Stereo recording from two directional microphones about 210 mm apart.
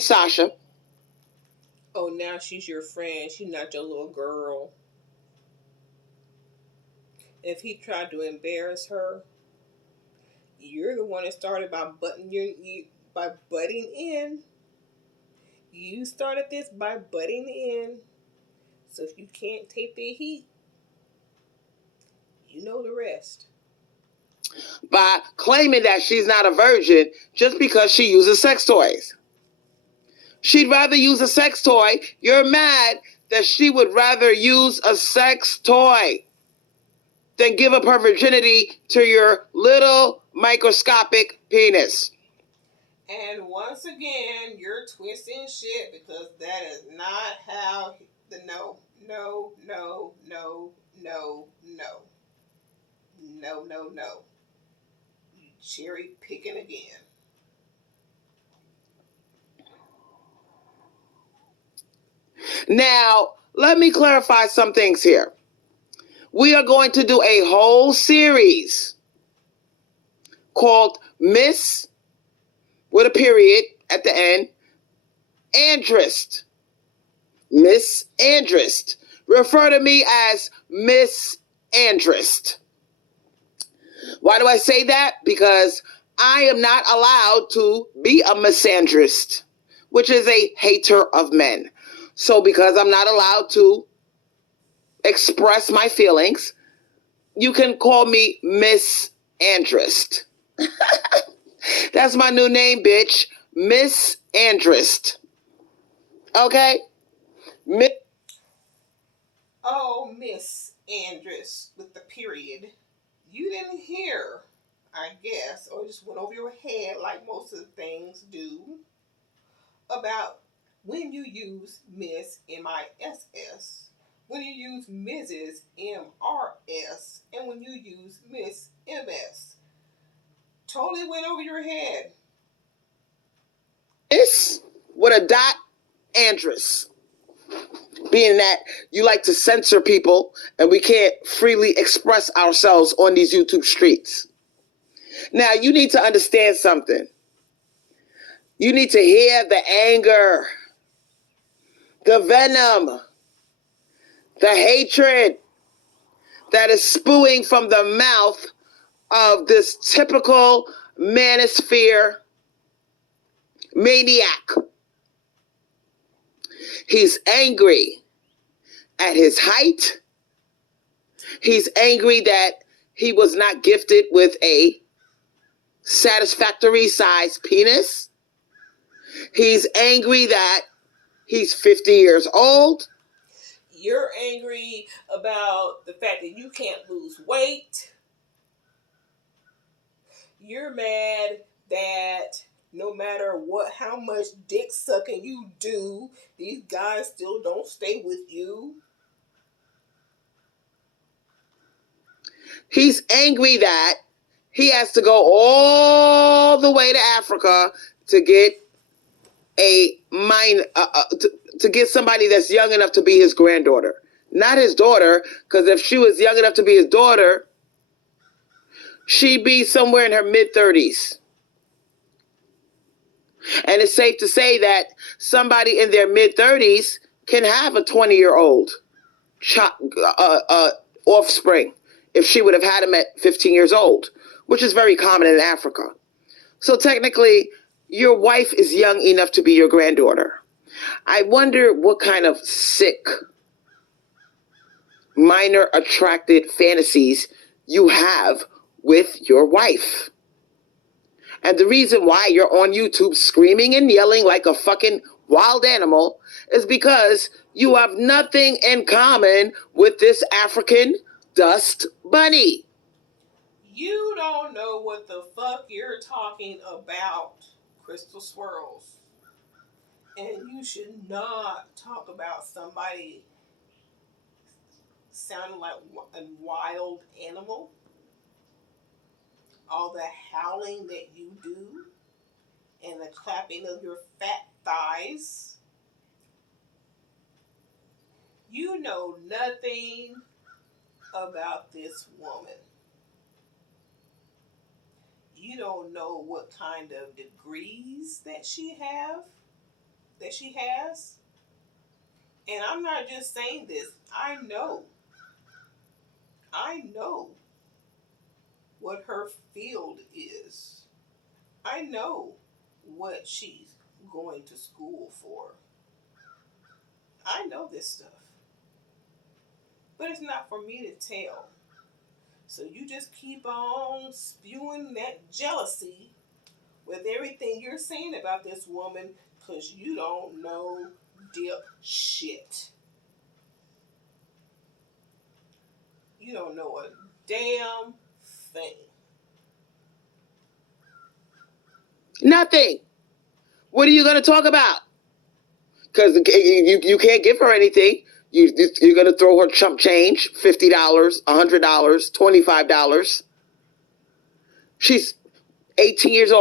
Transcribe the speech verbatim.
Sasha. Oh, now she's your friend. She's not your little girl. If he tried to embarrass her, you're the one that started by butting your you, by butting in. You started this by butting in. So if you can't take the heat, you know the rest. By claiming that she's not a virgin just because she uses sex toys. She'd rather use a sex toy. You're mad that she would rather use a sex toy than give up her virginity to your little microscopic penis. And once again, you're twisting shit because that is not how the no, no, no, no, no, no. No, no, no. You cherry picking again. Now, let me clarify some things here. We are going to do a whole series called Miss, with a period at the end, Andrist. Miss Andrist. Refer to me as Miss Andrist. Why do I say that? Because I am not allowed to be a misandrist, which is a hater of men. So because I'm not allowed to express my feelings, you can call me Miss Andrist. That's my new name, bitch. Miss Andrist. Okay? Mi- oh, Miss Andrist with the period. You didn't hear, I guess, or just went over your head like most of the things do about when you use Miss M I S S, when you use Missus M R S, and when you use Miss M S. Totally went over your head. Miss with a dot Andrist. Being that you like to censor people and we can't freely express ourselves on these YouTube streets. Now, you need to understand something. You need to hear the anger, the venom, the hatred that is spewing from the mouth of this typical manosphere maniac. He's angry at his height. He's angry that he was not gifted with a satisfactory size penis. He's angry that he's fifty years old. You're angry about the fact that you can't lose weight. You're mad that no matter what, how much dick sucking you do, these guys still don't stay with you. He's angry that he has to go all the way to Africa to get a mine, uh, uh, to, to get somebody that's young enough to be his granddaughter. Not his daughter, because if she was young enough to be his daughter, she'd be somewhere in her mid-thirties. And it's safe to say that somebody in their mid-thirties can have a twenty-year-old uh, uh, offspring if she would have had him at fifteen years old, which is very common in Africa. So technically, your wife is young enough to be your granddaughter. I wonder what kind of sick, minor attracted fantasies you have with your wife. And the reason why you're on YouTube screaming and yelling like a fucking wild animal is because you have nothing in common with this African dust bunny. You don't know what the fuck you're talking about, Crystal Swirls. And you should not talk about somebody sounding like a wild animal. All the howling that you do and the clapping of your fat thighs. You know nothing about this woman. You don't know what kind of degrees that she have, that she has. And I'm not just saying this. I know. I know what her field is. I know what she's going to school for. I know this stuff. But it's not for me to tell. So you just keep on spewing that jealousy with everything you're saying about this woman because you don't know dip shit. You don't know a damn thing. Nothing. What are you going to talk about? Because you, you can't give her anything. You, you're going to throw her chump change, fifty dollars, one hundred dollars, twenty-five dollars. She's eighteen years old.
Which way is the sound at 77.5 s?
45° left (ahead or behind).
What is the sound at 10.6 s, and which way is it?
Speech, 45° right (ahead or behind).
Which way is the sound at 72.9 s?
45° left (ahead or behind).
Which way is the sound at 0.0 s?
45° left (ahead or behind).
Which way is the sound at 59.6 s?
50° left (ahead or behind).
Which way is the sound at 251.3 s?
45° left (ahead or behind).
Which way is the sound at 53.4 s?
55° right (ahead or behind).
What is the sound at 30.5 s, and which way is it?
Speech, 45° left (ahead or behind).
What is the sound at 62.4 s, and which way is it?
Speech, 45° left (ahead or behind).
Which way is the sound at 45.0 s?
55° right (ahead or behind).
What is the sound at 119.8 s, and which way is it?
Speech, 60° right (ahead or behind).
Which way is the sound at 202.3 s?
45° left (ahead or behind).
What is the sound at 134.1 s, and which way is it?
Speech, 45° left (ahead or behind).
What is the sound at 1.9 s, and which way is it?
Speech, 45° right (ahead or behind).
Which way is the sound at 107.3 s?
45° left (ahead or behind).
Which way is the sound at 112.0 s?
55° right (ahead or behind).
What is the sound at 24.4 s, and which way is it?
Speech, 45° left (ahead or behind).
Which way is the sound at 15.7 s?
45° right (ahead or behind).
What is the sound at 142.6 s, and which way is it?
Speech, 45° left (ahead or behind).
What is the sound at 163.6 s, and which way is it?
Speech, 45° left (ahead or behind).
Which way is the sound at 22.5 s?
45° right (ahead or behind).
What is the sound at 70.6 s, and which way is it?
Speech, 45° left (ahead or behind).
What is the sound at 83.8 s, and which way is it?
Speech, 45° left (ahead or behind).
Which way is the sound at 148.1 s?
50° left (ahead or behind).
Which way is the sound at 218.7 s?
50° left (ahead or behind).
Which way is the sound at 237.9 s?
50° left (ahead or behind).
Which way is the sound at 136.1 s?
45° left (ahead or behind).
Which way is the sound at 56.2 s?
55° right (ahead or behind).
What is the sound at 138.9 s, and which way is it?
Speech, 45° left (ahead or behind).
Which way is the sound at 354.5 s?
45° left (ahead or behind).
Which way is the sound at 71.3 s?
45° left (ahead or behind).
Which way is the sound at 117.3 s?
55° right (ahead or behind).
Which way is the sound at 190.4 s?
55° right (ahead or behind).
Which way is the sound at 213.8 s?
45° left (ahead or behind).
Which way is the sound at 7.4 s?
45° right (ahead or behind).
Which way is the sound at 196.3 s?
55° right (ahead or behind).